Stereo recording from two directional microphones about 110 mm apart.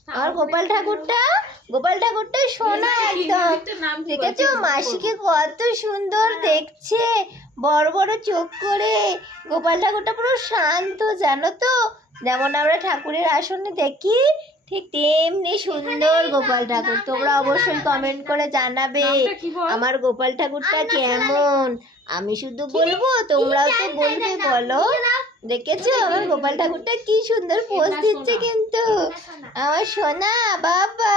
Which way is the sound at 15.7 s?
45° right (ahead or behind).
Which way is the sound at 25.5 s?
45° right (ahead or behind).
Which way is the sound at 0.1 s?
30° right (ahead or behind).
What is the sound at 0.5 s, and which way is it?
A woman's voice, 35° right (ahead or behind).